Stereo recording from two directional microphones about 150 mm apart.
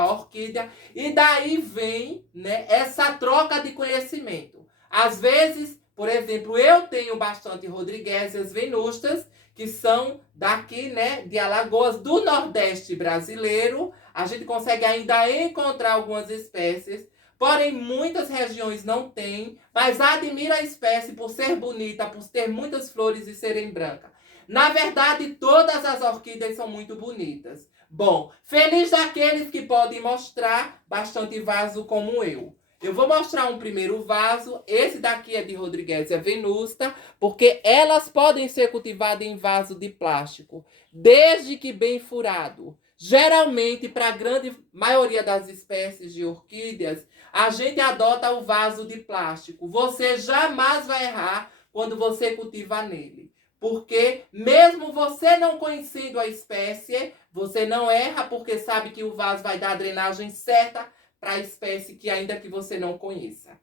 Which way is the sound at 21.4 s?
25° left (ahead or behind).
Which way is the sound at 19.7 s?
25° left (ahead or behind).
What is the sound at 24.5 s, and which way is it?
Speech, 25° left (ahead or behind).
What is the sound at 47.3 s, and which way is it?
Speech, 30° left (ahead or behind).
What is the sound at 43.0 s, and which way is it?
Speech, 35° left (ahead or behind).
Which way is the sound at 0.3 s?
25° left (ahead or behind).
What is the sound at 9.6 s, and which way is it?
Speech, 25° left (ahead or behind).